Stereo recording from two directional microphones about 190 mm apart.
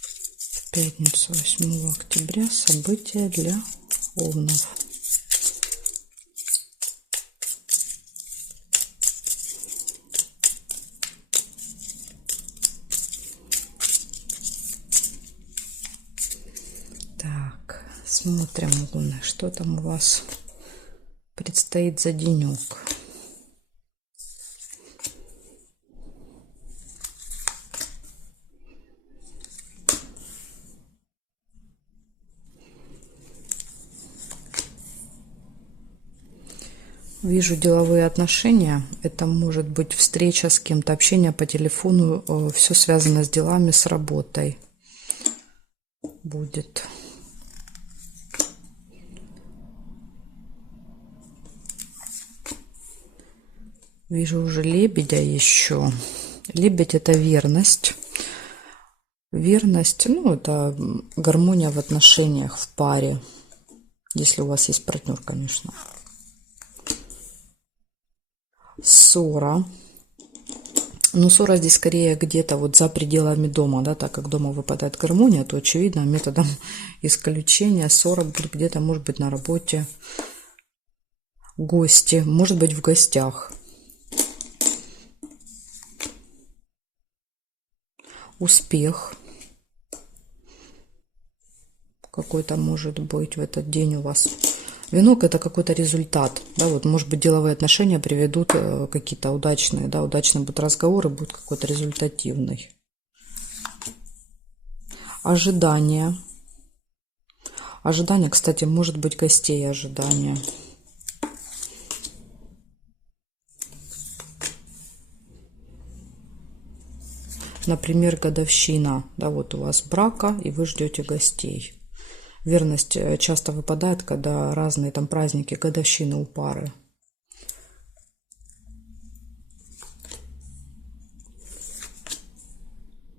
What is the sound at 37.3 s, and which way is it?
Speech, 60° right (ahead or behind).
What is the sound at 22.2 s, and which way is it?
Speech, 60° right (ahead or behind).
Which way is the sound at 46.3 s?
55° right (ahead or behind).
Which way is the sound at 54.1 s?
50° right (ahead or behind).